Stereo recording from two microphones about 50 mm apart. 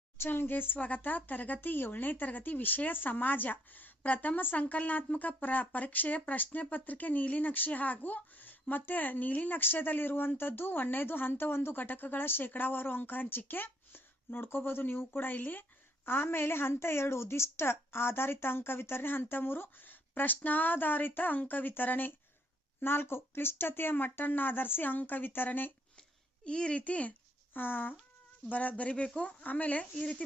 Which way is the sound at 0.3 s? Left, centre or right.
Left.